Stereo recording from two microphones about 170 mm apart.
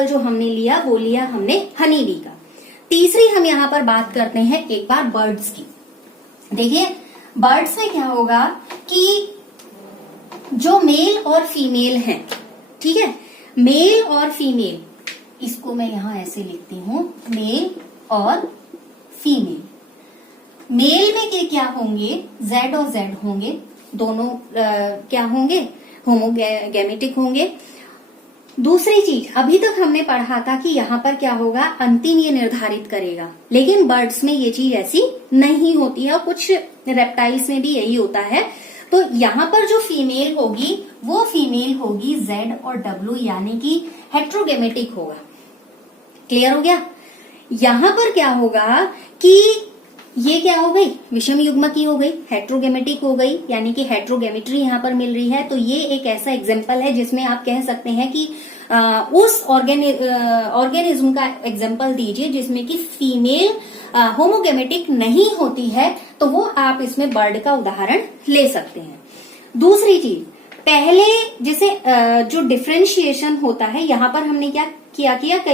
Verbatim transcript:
जो हमने लिया वो लिया हमने हनी बी का। तीसरी हम यहाँ पर बात करते हैं एक बार बर्ड्स की। देखिए बर्ड्स में क्या होगा कि जो मेल और फीमेल है, ठीक है, मेल और फीमेल, इसको मैं यहां ऐसे लिखती हूं, मेल और फीमेल। मेल में के क्या होंगे, जेड और जेड होंगे, दोनों आ, क्या होंगे, होमोगैमेटिक होंगे। दूसरी चीज अभी तक हमने पढ़ा था कि यहाँ पर क्या होगा, अंतिम ये निर्धारित करेगा, लेकिन बर्ड्स में ये चीज ऐसी नहीं होती है और कुछ रेप्टाइल्स में भी यही होता है। तो यहाँ पर जो फीमेल होगी वो फीमेल होगी जेड और डब्ल्यू, यानी कि हेट्रोगेमेटिक होगा। क्लियर हो गया। यहाँ पर क्या होगा कि ये क्या हो गई, विषम युग्म की हो गई, हेट्रोगेमेटिक हो गई, यानी कि हेट्रोगेमेट्री यहाँ पर मिल रही है। तो ये एक ऐसा एग्जाम्पल है जिसमें आप कह सकते हैं कि आ, उस ऑर्गेनिज्म का एग्जाम्पल दीजिए जिसमें कि फीमेल होमोगेमेटिक नहीं होती है, तो वो आप इसमें बर्ड का उदाहरण ले सकते हैं। दूसरी चीज, पहले जैसे जो डिफरेंशिएशन होता है, यहाँ पर हमने क्या किया किया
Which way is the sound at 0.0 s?
45° left (ahead or behind).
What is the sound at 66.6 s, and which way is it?
Speech, 30° left (ahead or behind).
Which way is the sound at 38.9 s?
45° left (ahead or behind).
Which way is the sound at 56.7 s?
45° left (ahead or behind).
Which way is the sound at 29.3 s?
50° left (ahead or behind).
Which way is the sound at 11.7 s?
50° left (ahead or behind).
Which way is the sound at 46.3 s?
45° left (ahead or behind).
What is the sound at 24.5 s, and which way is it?
A woman's voice, 45° left (ahead or behind).